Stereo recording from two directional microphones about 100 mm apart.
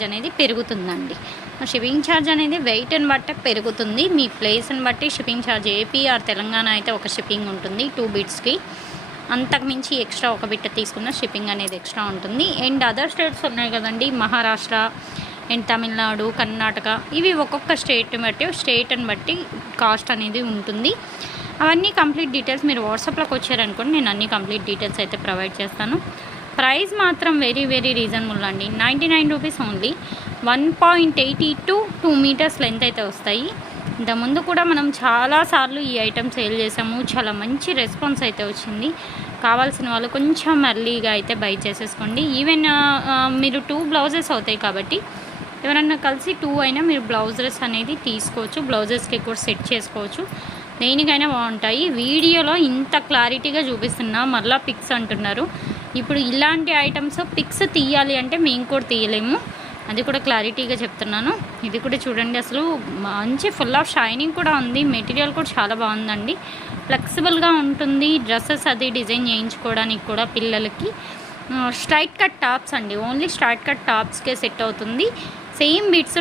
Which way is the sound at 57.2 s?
Centre (ahead or behind).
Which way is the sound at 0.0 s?
10° right (ahead or behind).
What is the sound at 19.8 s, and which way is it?
A woman's voice, 15° right (ahead or behind).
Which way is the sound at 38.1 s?
10° right (ahead or behind).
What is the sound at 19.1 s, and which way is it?
A woman's voice, 5° right (ahead or behind).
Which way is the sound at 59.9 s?
Centre (ahead or behind).